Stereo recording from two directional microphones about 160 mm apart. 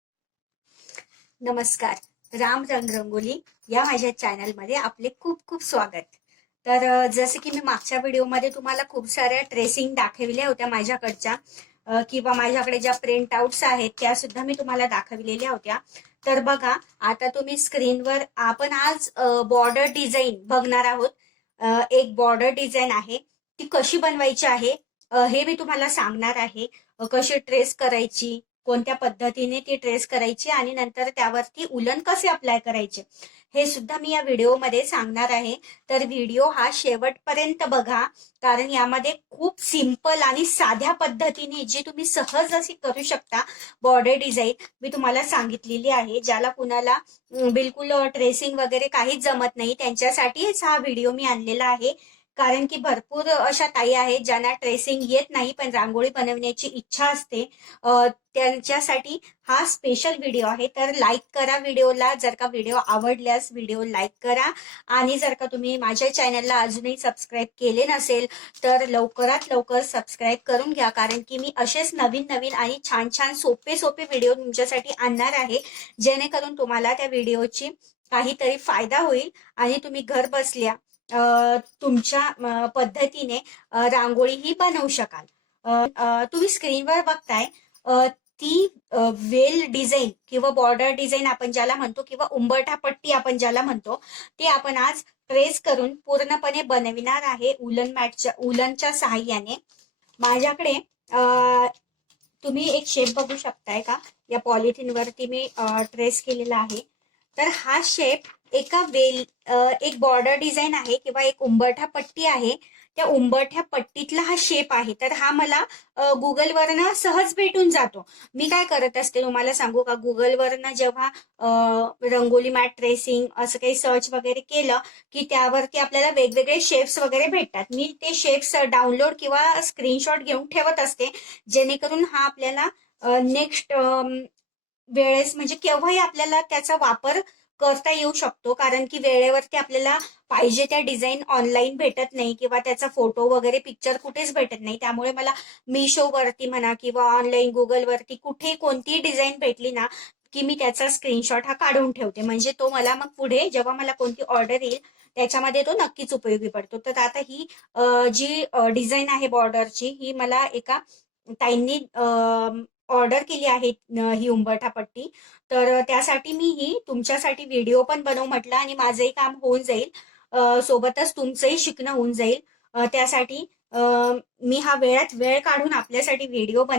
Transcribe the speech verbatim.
नमस्कार, राम रंग रंगोली या माझ्या चॅनलमध्ये आपले खूप खूप स्वागत. तर जसे की मी मागच्या व्हिडिओमध्ये तुम्हाला खूप साऱ्या ट्रेसिंग दाखविल्या होत्या माझ्याकडच्या किंवा माझ्याकडे ज्या प्रिंट आउट्स आहेत त्या सुद्धा मी तुम्हाला दाखविलेल्या होत्या. तर बघा, आता तुम्ही स्क्रीनवर आपण आज बॉर्डर डिझाईन बघणार आहोत. एक बॉर्डर डिझाईन आहे, ती कशी बनवायची आहे हे मी तुम्हाला सांगणार आहे. कशी ट्रेस करायची, कोणत्या पद्धतीने ती ट्रेस करायची आणि नंतर त्यावरती उलन कसे अप्लाय करायचे हे सुद्धा मी या व्हिडिओमध्ये सांगणार आहे. तर व्हिडिओ हा शेवटपर्यंत बघा, कारण यामध्ये खूप सिंपल आणि साध्या पद्धतीने जी तुम्ही सहज अशी करू शकता बॉर्डर डिझाईन मी तुम्हाला सांगितलेली आहे. ज्याला कुणाला बिलकुल ट्रेसिंग वगैरे काहीच जमत नाही त्यांच्यासाठीच हा व्हिडिओ मी आणलेला आहे. कारण की भरपूर अशा ताई आहेत ज्यांना ट्रेसिंग येत नाही पण रांगोळी बनवण्याची इच्छा असते, त्यांच्यासाठी हा स्पेशल व्हिडिओ आहे. तर लाईक करा व्हिडिओला, जर का व्हिडिओ आवडल्यास व्हिडिओ लाईक करा. आणि जर का तुम्ही माझ्या चॅनलला अजूनही सबस्क्राईब केले नसेल तर लवकरात लवकर सबस्क्राईब करून घ्या, कारण की मी असेच नवीन नवीन आणि छान छान सोपे सोपे व्हिडिओ तुमच्यासाठी आणणार आहे, जेणेकरून तुम्हाला त्या व्हिडिओची काहीतरी फायदा होईल आणि तुम्ही घर बसल्या तुमच्या पद्धतीने रांगोळी ही बनवू शकाल. तुम्ही स्क्रीनवर बघताय ती वेल डिझाईन किंवा बॉर्डर डिझाईन आपण ज्याला म्हणतो किंवा उंबरठा पट्टी आपण ज्याला म्हणतो ते आपण आज ट्रेस करून पूर्णपणे बनविणार आहे उलन मॅटच्या उलनच्या सहाय्याने. माझ्याकडे तुम्ही एक शेप बघू शकताय का, या पॉलिथिन वरती मी ट्रेस केलेला आहे. तर हा शेप एका वेल एक बॉर्डर डिझाईन आहे किंवा एक उंबरठा पट्टी आहे, त्या उंबरठ्या पट्टीतला हा शेप आहे. तर हा मला गुगलवरनं सहज भेटून जातो. मी काय करत असते तुम्हाला सांगू का, गुगलवरनं जेव्हा रंगोली मॅट ट्रेसिंग असं काही सर्च वगैरे केलं की त्यावरती आपल्याला वेगवेगळे शेप्स वगैरे भेटतात. मी ते शेप्स डाउनलोड किंवा स्क्रीनशॉट घेऊन ठेवत असते, जेणेकरून हा आपल्याला नेक्स्ट वेळेस म्हणजे केव्हाही आपल्याला त्याचा वापर करता येऊ शकतो. कारण की वेळेवरती आपल्याला पाहिजे त्या डिझाईन ऑनलाईन भेटत नाही किंवा त्याचा फोटो वगैरे पिक्चर कुठेच भेटत नाही. त्यामुळे मला मिशो वरती म्हणा किंवा ऑनलाईन गुगल वरती कुठे कोणतीही डिझाईन भेटली ना की मी त्याचा स्क्रीनशॉट हा काढून ठेवते, म्हणजे तो मला मग पुढे जेव्हा मला कोणती ऑर्डर येईल त्याच्यामध्ये तो नक्कीच उपयोगी पडतो. तर आता ही जी डिझाईन आहे बॉर्डरची ही मला एका ताईंनी ऑर्डर केली आहे ही उंबरठा पट्टी. तर त्यासाठी मी ही तुमच्यासाठी व्हिडिओ पण बनवू म्हटलं आणि माझंही काम होऊन जाईल, सोबतच तुमचंही शिकणं होऊन जाईल. त्यासाठी मी हा वेळात वेळ काढून आपल्यासाठी व्हिडिओ बन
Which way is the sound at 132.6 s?
45° left (ahead or behind).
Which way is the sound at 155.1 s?
40° left (ahead or behind).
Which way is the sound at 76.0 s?
15° left (ahead or behind).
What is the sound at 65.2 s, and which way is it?
A woman's voice, 35° left (ahead or behind).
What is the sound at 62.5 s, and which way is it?
A woman's voice, 20° left (ahead or behind).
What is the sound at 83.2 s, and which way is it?
A woman's voice, 20° left (ahead or behind).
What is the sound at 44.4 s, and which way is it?
Speech, 25° left (ahead or behind).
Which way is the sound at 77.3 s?
35° left (ahead or behind).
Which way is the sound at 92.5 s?
20° left (ahead or behind).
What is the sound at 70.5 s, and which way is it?
A woman's voice, 15° left (ahead or behind).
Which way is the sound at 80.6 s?
45° left (ahead or behind).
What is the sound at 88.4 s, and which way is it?
A woman's voice, 40° left (ahead or behind).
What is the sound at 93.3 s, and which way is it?
A woman's voice, 35° left (ahead or behind).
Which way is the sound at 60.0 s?
25° left (ahead or behind).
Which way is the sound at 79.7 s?
15° left (ahead or behind).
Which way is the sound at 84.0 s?
45° left (ahead or behind).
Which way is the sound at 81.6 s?
30° left (ahead or behind).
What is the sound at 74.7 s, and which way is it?
A woman's voice, 15° left (ahead or behind).